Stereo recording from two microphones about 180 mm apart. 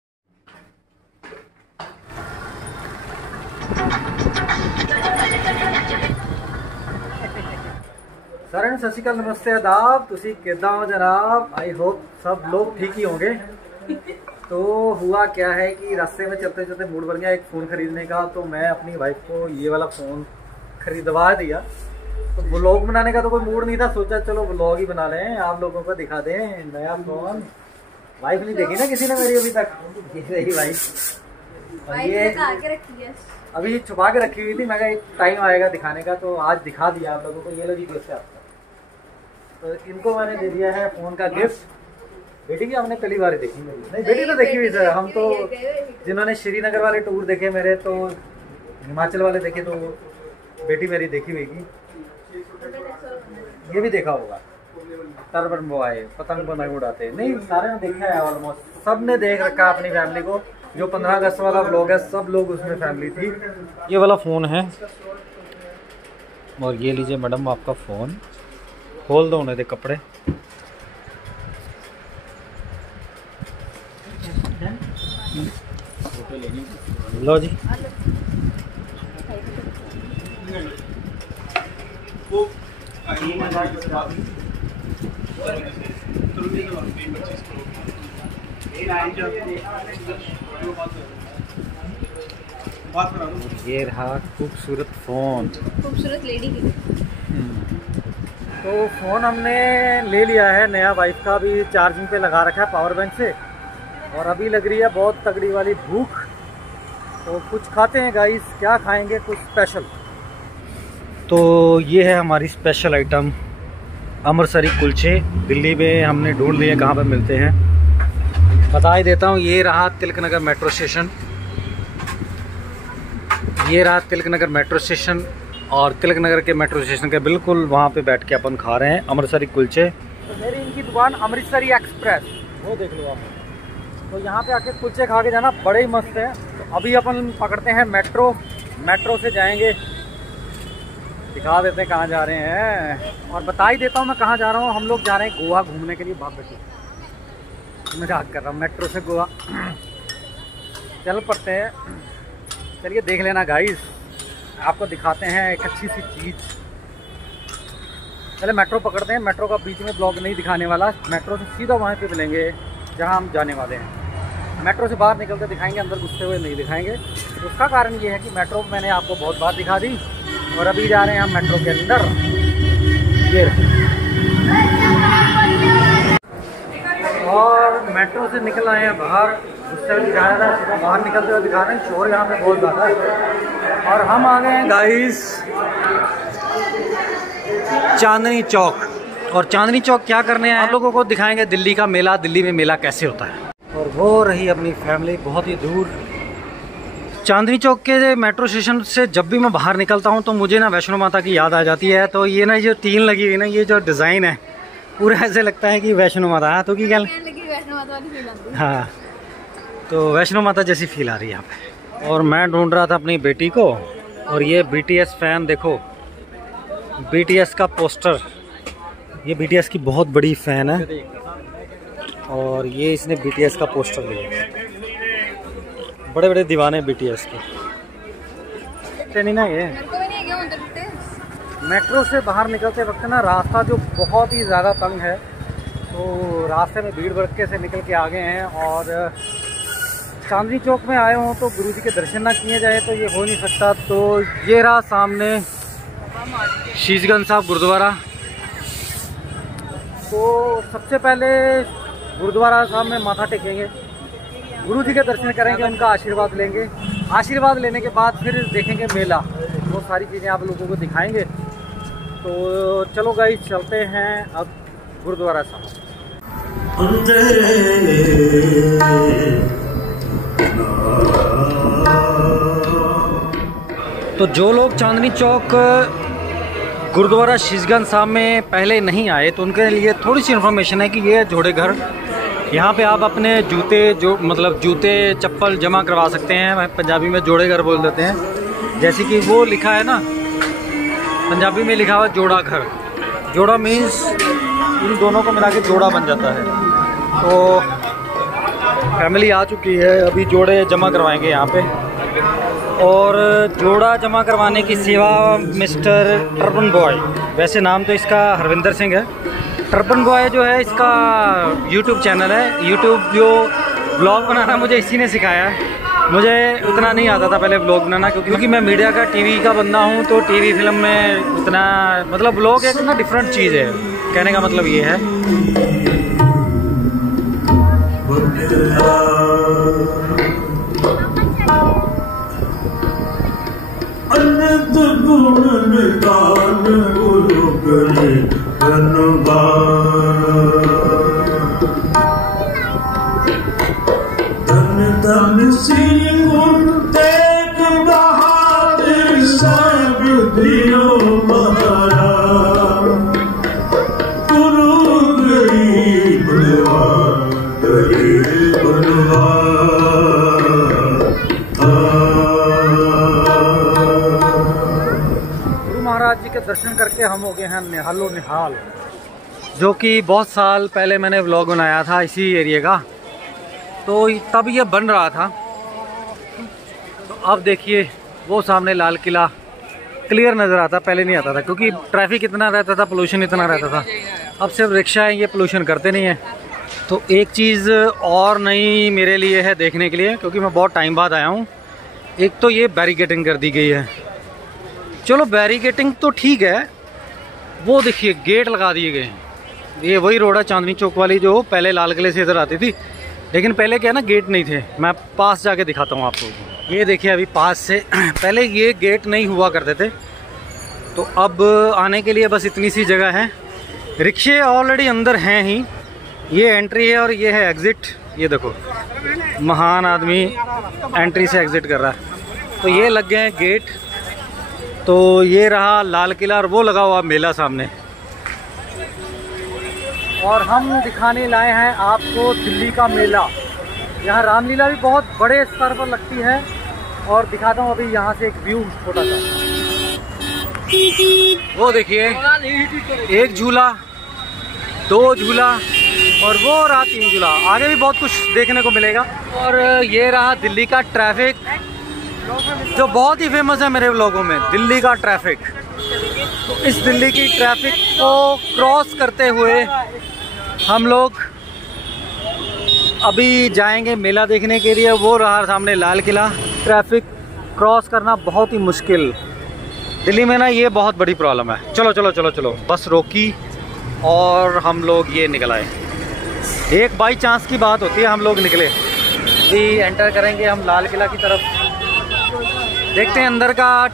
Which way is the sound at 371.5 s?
5° left (ahead or behind).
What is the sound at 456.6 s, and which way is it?
Speech, 20° left (ahead or behind).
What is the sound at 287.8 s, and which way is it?
A man's voice, 20° left (ahead or behind).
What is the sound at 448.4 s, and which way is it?
Speech, 15° left (ahead or behind).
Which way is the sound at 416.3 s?
20° left (ahead or behind).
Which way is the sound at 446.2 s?
10° right (ahead or behind).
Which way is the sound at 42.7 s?
5° left (ahead or behind).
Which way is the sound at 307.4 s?
Centre (ahead or behind).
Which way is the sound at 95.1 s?
5° left (ahead or behind).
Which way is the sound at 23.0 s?
10° left (ahead or behind).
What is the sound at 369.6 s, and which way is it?
Speech, 15° left (ahead or behind).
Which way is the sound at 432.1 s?
10° right (ahead or behind).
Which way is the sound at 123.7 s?
20° left (ahead or behind).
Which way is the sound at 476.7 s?
10° left (ahead or behind).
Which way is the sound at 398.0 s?
5° left (ahead or behind).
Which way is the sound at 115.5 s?
5° left (ahead or behind).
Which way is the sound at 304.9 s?
10° right (ahead or behind).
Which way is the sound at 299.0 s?
10° left (ahead or behind).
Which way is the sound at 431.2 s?
15° left (ahead or behind).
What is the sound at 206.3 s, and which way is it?
Speech, centre (ahead or behind).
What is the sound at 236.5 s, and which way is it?
Speech, 10° left (ahead or behind).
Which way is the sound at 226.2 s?
Centre (ahead or behind).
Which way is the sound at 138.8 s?
15° left (ahead or behind).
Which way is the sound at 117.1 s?
15° left (ahead or behind).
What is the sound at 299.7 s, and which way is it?
Speech, 15° left (ahead or behind).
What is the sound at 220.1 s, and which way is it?
Speech, 15° left (ahead or behind).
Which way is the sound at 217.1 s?
5° left (ahead or behind).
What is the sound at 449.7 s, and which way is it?
A man's voice, centre (ahead or behind).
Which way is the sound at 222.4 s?
5° left (ahead or behind).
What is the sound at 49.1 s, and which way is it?
A man's voice, centre (ahead or behind).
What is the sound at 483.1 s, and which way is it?
Speech, centre (ahead or behind).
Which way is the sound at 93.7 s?
10° left (ahead or behind).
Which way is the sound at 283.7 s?
15° left (ahead or behind).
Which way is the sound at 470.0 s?
Centre (ahead or behind).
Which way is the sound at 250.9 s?
5° left (ahead or behind).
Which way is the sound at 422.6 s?
Centre (ahead or behind).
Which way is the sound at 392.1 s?
5° left (ahead or behind).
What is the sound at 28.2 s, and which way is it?
Speech, 15° left (ahead or behind).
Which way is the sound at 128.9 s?
25° left (ahead or behind).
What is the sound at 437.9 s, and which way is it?
Speech, 15° left (ahead or behind).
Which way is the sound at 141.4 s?
20° left (ahead or behind).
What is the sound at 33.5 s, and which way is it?
Speech, 5° left (ahead or behind).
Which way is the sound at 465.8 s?
10° right (ahead or behind).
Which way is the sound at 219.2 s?
5° left (ahead or behind).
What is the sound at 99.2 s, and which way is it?
Speech, 5° left (ahead or behind).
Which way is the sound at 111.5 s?
5° left (ahead or behind).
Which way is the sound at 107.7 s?
15° left (ahead or behind).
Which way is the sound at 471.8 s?
15° left (ahead or behind).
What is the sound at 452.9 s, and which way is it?
A man's voice, centre (ahead or behind).